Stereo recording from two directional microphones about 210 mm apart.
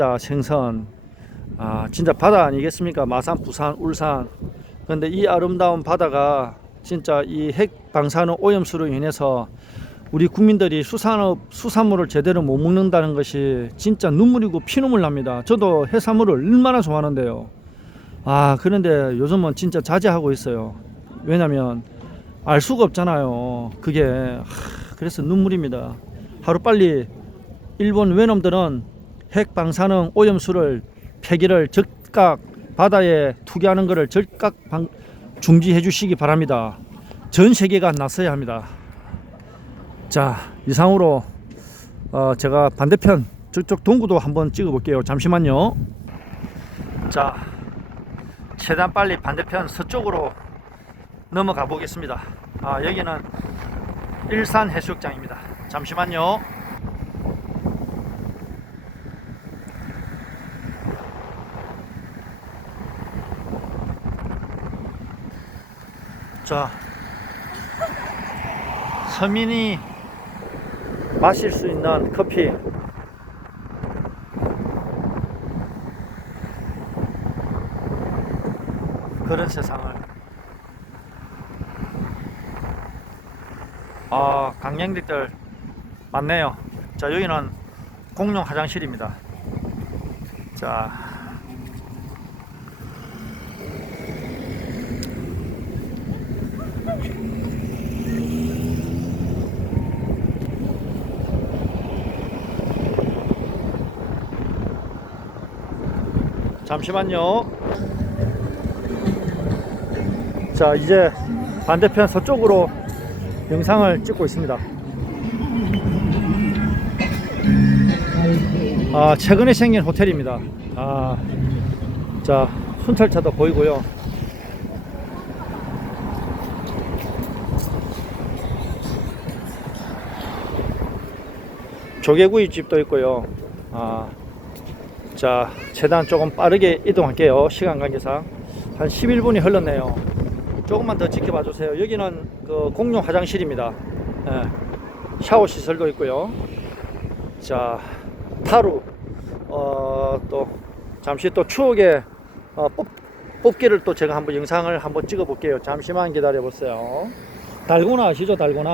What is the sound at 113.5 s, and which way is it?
Speech, 10° right (ahead or behind).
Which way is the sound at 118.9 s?
Centre (ahead or behind).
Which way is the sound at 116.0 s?
25° left (ahead or behind).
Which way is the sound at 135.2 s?
Centre (ahead or behind).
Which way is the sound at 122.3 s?
5° right (ahead or behind).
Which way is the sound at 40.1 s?
10° right (ahead or behind).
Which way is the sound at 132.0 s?
Centre (ahead or behind).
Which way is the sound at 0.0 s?
Centre (ahead or behind).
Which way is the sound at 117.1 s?
55° left (ahead or behind).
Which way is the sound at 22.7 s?
Centre (ahead or behind).